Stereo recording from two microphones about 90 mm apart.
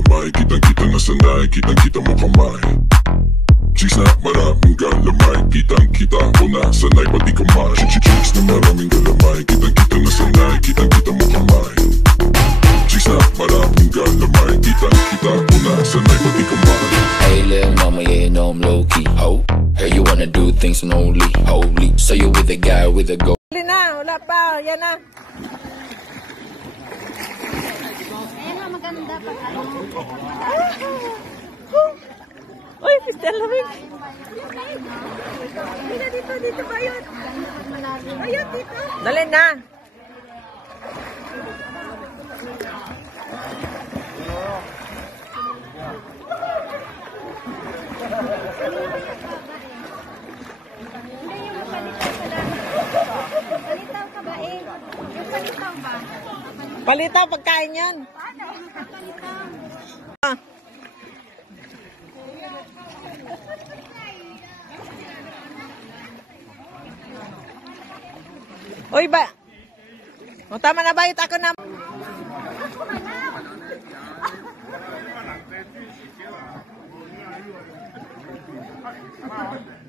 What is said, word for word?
May kitang-kita na sanay, kitang-kita mo kamay. Chicks na maraming galamay, kitang-kita ko na sanay pati kamay. Chicks na maraming galamay, kitang-kita na sanay, kitang-kita mo kamay. Chicks na maraming galamay, kitang-kita ko na sanay pati kamay. Hey little mama, yeah, you know I'm low-key, ho. Hey, you wanna do things only, holy. So you with a guy with a go. Huli na, wala pa, yan na. Ayan na, maganda pag ano. Uy, Fistel Lamig. Dito, dito, dito ba yun? Ayun, dito. Dali na. Palitaw ka ba eh? Yung palitaw ba? Palitaw pagkain yan. Ah. Uy ba? O tama na ba? Ito ako na.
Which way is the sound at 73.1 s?
25° left (ahead or behind).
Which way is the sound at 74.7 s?
25° left (ahead or behind).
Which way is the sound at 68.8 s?
20° left (ahead or behind).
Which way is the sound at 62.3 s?
35° left (ahead or behind).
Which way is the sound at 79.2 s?
25° left (ahead or behind).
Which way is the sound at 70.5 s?
10° left (ahead or behind).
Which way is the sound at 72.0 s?
Centre (ahead or behind).